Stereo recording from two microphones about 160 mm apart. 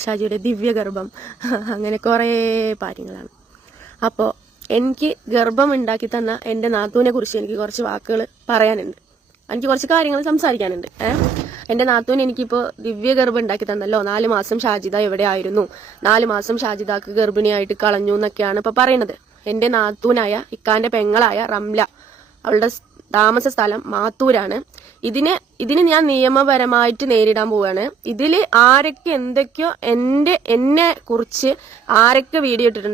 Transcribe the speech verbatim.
ഷാജിയുടെ ദിവ്യഗർഭം, അങ്ങനെ കുറേ കാര്യങ്ങളാണ്. അപ്പോൾ എനിക്ക് ഗർഭം ഉണ്ടാക്കി തന്ന എൻ്റെ നാത്തൂനെ കുറിച്ച് എനിക്ക് കുറച്ച് വാക്കുകൾ പറയാനുണ്ട്, എനിക്ക് കുറച്ച് കാര്യങ്ങൾ സംസാരിക്കാനുണ്ട്. ഏഹ് എൻ്റെ നാത്തൂൻ എനിക്കിപ്പോൾ ദിവ്യഗർഭം ഉണ്ടാക്കി തന്നല്ലോ. നാല് മാസം ഷാജിദ എവിടെ ആയിരുന്നു, നാല് മാസം ഷാജിദാക്ക് ഗർഭിണിയായിട്ട് കളഞ്ഞു എന്നൊക്കെയാണ് ഇപ്പൊ പറയുന്നത്. എൻ്റെ നാത്തൂനായ ഇക്കാന്റെ പെങ്ങളായ റംല, അവളുടെ താമസ സ്ഥലം മാത്തൂരാണ്. ഇതിനെ ഇതിന് ഞാൻ നിയമപരമായിട്ട് നേരിടാൻ പോവുകയാണ്. ഇതിൽ ആരൊക്കെ എന്തൊക്കെയോ എൻ്റെ എന്നെ കുറിച്ച് ആരൊക്കെ വീഡിയോ ഇട്ടിട്ടുണ്ട്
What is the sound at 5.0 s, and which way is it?
A woman's voice, 10° left (ahead or behind).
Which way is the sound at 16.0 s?
15° left (ahead or behind).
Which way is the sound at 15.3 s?
40° right (ahead or behind).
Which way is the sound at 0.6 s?
15° left (ahead or behind).